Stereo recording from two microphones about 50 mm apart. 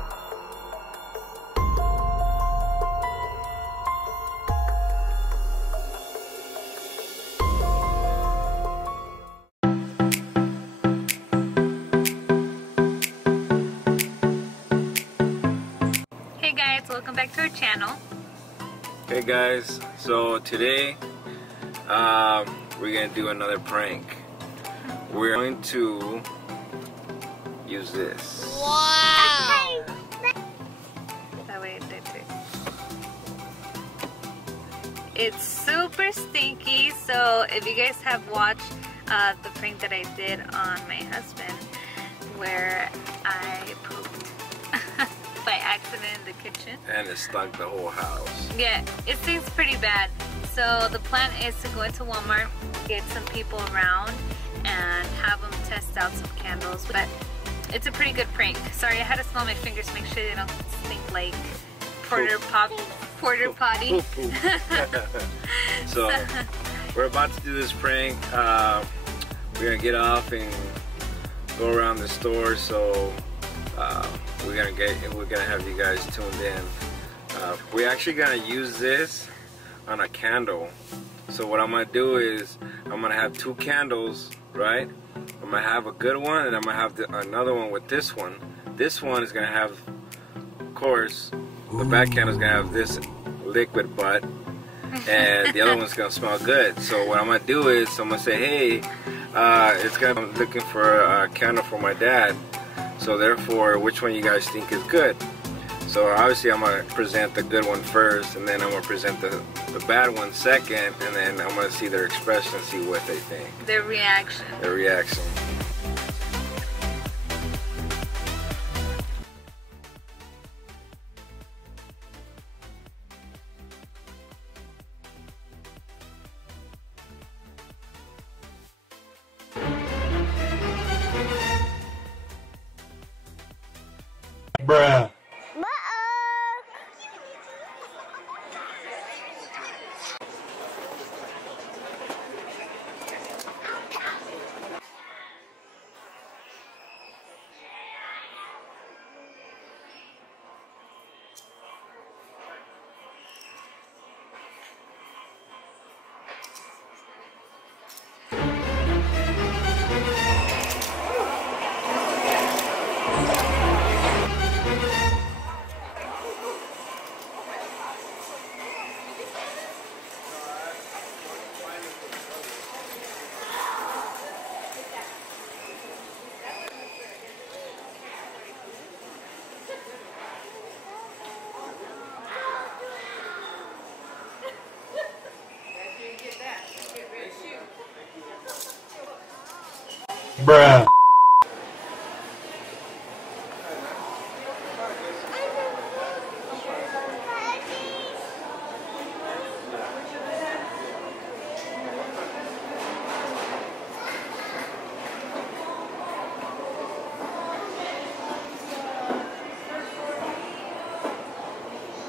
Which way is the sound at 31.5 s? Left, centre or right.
Centre.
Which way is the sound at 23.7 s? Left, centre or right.
Centre.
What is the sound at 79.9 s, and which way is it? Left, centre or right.
Speech, centre.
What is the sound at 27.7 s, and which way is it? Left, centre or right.
Speech, centre.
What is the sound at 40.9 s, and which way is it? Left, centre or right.
Music, centre.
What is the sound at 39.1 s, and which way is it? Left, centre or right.
Speech, centre.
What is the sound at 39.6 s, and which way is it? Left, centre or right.
Speech, centre.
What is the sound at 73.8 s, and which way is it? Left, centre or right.
Speech, centre.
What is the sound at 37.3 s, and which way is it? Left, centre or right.
Speech, left.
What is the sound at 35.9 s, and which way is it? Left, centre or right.
Music, centre.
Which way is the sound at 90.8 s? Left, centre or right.
Centre.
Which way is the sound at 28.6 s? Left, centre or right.
Centre.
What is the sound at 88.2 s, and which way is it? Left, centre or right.
Music, centre.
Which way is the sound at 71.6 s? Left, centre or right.
Centre.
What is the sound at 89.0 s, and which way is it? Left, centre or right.
Speech, centre.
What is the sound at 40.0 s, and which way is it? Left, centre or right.
Speech, centre.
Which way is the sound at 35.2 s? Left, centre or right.
Centre.